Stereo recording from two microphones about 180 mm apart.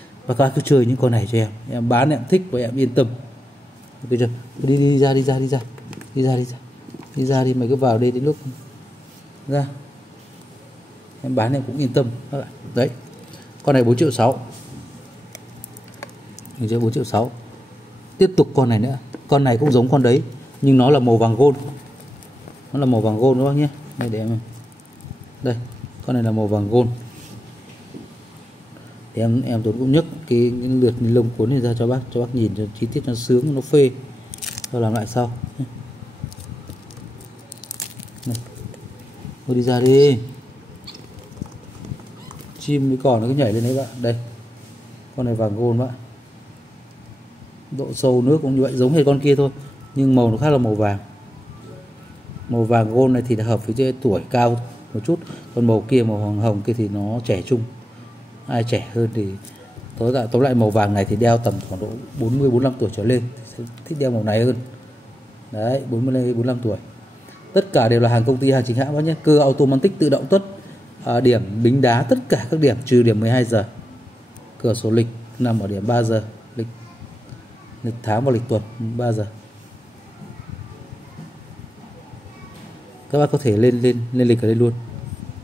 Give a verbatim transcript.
Và các cứ chơi những con này cho em, em bán em thích và em yên tâm. Bây giờ đi đi ra đi ra đi ra đi ra đi ra đi ra đi, mày cứ vào đây đến lúc ra em bán em cũng yên tâm. Đấy, con này bốn triệu sáu, mình chơi bốn triệu sáu. Tiếp tục con này nữa, con này cũng giống con đấy nhưng nó là màu vàng gold, nó là màu vàng gold các bác nhé. Đây để em, đây con này là màu vàng gold. Thì em em Tuấn cũng nhấc cái, cái lượt ni lông cuốn này ra cho bác, cho bác nhìn cho chi tiết nó sướng, nó phê. Tôi làm lại sau. Này. Thôi đi ra đi. Chim với cò nó cứ nhảy lên đấy bạn. Đây. Con này vàng gold bạn. Độ sâu nước cũng như vậy, giống hệt con kia thôi, nhưng màu nó khác là màu vàng. Màu vàng gold này thì là hợp với tuổi cao một chút, còn màu kia màu hồng hồng kia thì nó trẻ trung. Ai trẻ hơn thì tối lại tóm lại màu vàng này thì đeo tầm khoảng độ bốn mươi bốn mươi lăm tuổi trở lên sẽ thích đeo màu này hơn. Đấy, bốn mươi bốn mươi lăm tuổi. Tất cả đều là hàng công ty, hàng chính hãng nhé. Cơ automatic tự động tất, à, điểm bính đá tất cả các điểm trừ điểm mười hai giờ. Cửa sổ lịch nằm ở điểm ba giờ, lịch lịch tháng và lịch tuần ba giờ. Các bác có thể lên lên lên lịch ở đây luôn.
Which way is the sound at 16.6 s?
15° left (ahead or behind).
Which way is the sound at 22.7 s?
15° left (ahead or behind).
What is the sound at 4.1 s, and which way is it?
A man's voice, 20° left (ahead or behind).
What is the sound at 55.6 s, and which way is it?
Speech, centre (ahead or behind).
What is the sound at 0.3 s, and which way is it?
Speech, 10° left (ahead or behind).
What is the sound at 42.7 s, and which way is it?
Speech, 10° left (ahead or behind).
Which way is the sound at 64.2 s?
15° left (ahead or behind).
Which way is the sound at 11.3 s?
10° left (ahead or behind).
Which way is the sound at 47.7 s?
15° left (ahead or behind).